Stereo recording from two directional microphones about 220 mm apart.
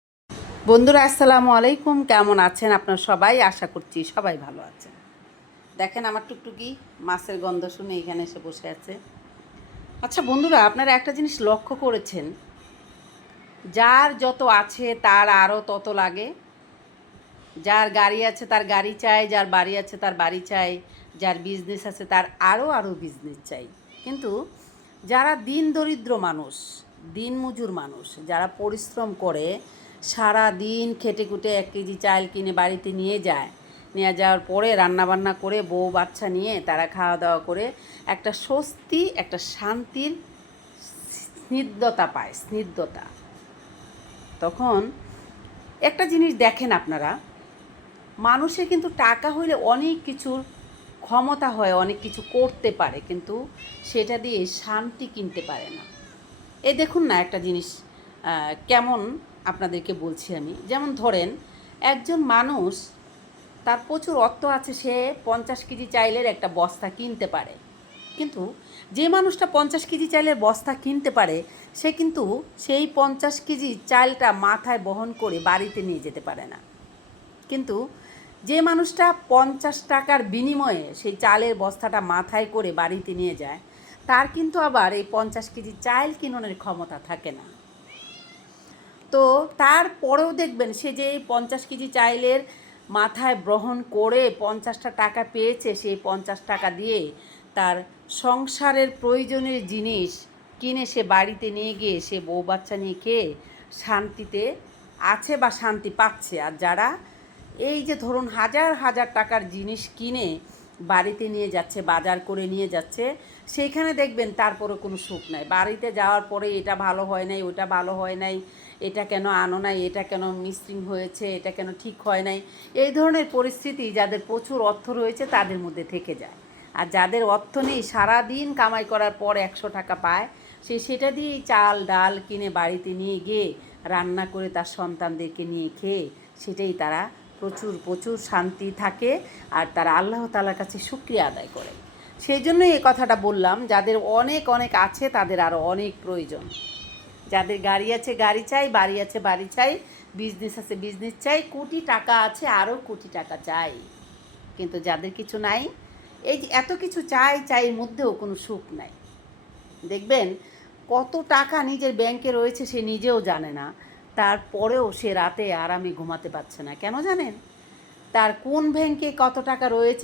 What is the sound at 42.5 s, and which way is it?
A woman's voice, 15° left (ahead or behind).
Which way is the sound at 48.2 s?
10° left (ahead or behind).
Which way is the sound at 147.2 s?
10° left (ahead or behind).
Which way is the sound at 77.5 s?
20° left (ahead or behind).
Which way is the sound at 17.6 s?
15° left (ahead or behind).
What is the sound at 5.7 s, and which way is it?
A woman's voice, 15° left (ahead or behind).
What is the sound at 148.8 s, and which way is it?
A woman's voice, 10° left (ahead or behind).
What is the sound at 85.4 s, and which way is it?
Speech, 15° left (ahead or behind).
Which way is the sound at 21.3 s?
15° left (ahead or behind).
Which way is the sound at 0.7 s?
15° left (ahead or behind).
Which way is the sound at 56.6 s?
20° left (ahead or behind).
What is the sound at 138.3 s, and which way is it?
Speech, 10° left (ahead or behind).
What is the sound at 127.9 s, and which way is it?
Speech, 10° left (ahead or behind).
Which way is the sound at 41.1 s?
10° left (ahead or behind).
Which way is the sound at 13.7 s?
15° left (ahead or behind).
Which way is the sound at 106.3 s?
20° left (ahead or behind).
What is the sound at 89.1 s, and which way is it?
A woman's voice, 20° left (ahead or behind).